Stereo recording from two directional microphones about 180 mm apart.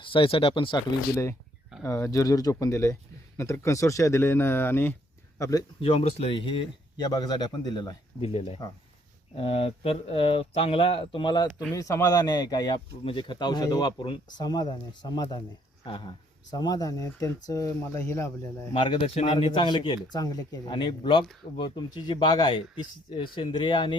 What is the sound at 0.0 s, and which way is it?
Speech, 30° left (ahead or behind).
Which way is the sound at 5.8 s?
35° left (ahead or behind).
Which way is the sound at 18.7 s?
25° left (ahead or behind).